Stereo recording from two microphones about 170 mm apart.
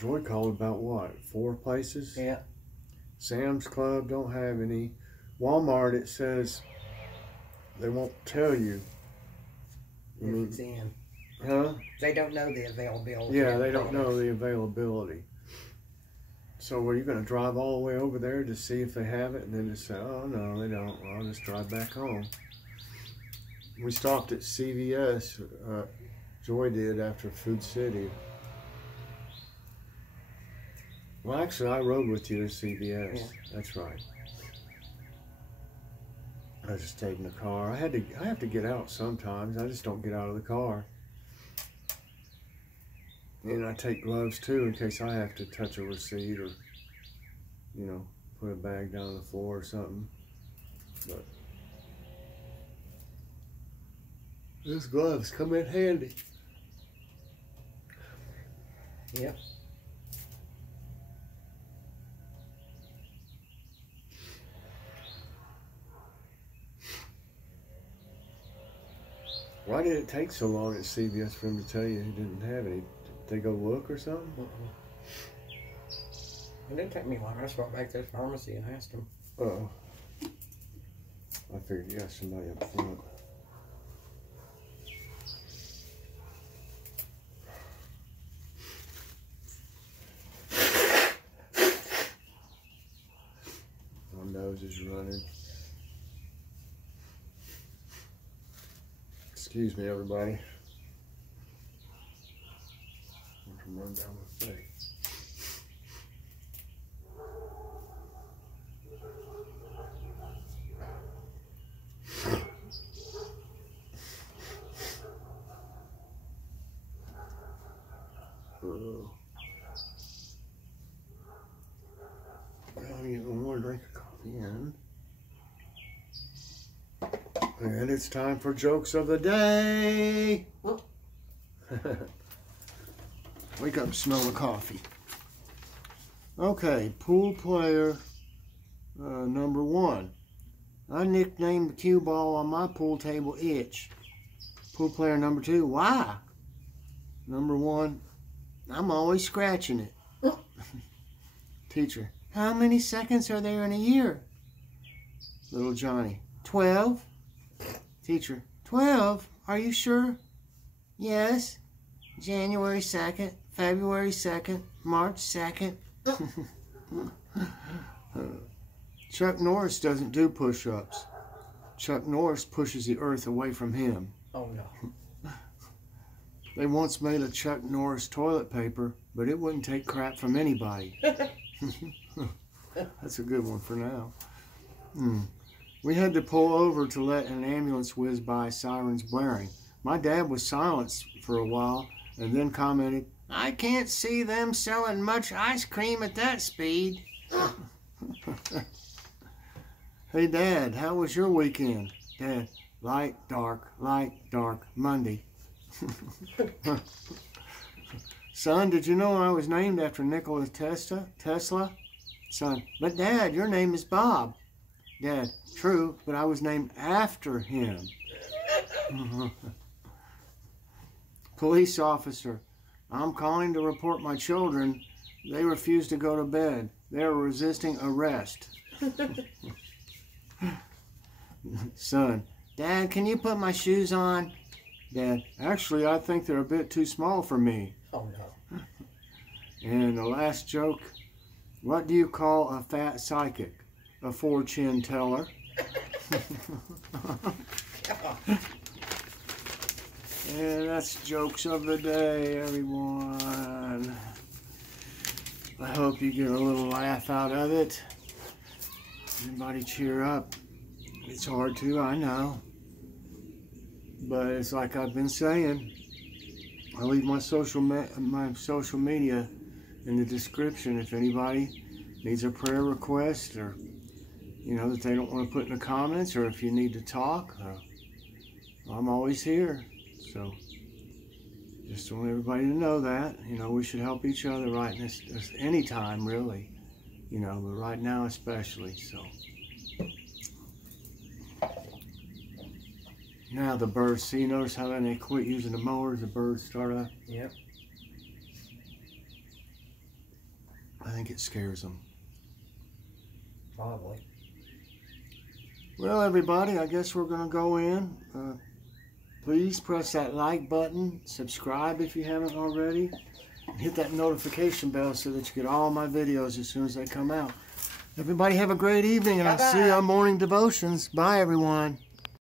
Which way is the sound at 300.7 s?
Centre (ahead or behind).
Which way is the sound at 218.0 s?
55° left (ahead or behind).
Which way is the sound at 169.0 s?
Centre (ahead or behind).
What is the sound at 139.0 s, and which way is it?
Speech, centre (ahead or behind).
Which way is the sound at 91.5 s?
Centre (ahead or behind).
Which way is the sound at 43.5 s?
Centre (ahead or behind).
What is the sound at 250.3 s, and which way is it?
Speech, centre (ahead or behind).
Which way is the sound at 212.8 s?
Centre (ahead or behind).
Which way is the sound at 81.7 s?
Centre (ahead or behind).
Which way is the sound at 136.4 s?
Centre (ahead or behind).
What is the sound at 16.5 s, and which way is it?
Speech, centre (ahead or behind).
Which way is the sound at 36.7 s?
Centre (ahead or behind).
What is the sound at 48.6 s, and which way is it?
Speech, centre (ahead or behind).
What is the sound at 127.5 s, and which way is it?
Speech, centre (ahead or behind).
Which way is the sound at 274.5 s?
Centre (ahead or behind).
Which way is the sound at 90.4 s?
Centre (ahead or behind).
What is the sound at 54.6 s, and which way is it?
Speech, centre (ahead or behind).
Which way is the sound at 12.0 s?
55° left (ahead or behind).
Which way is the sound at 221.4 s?
Centre (ahead or behind).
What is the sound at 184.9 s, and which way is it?
Speech, centre (ahead or behind).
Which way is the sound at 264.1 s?
Centre (ahead or behind).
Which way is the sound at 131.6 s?
Centre (ahead or behind).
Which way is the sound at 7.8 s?
5° right (ahead or behind).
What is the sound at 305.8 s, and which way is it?
Speech, centre (ahead or behind).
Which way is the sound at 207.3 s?
Centre (ahead or behind).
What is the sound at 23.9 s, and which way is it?
Speech, centre (ahead or behind).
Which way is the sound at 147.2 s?
Centre (ahead or behind).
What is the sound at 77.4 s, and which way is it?
Speech, 55° left (ahead or behind).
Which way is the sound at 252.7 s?
10° right (ahead or behind).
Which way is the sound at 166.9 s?
Centre (ahead or behind).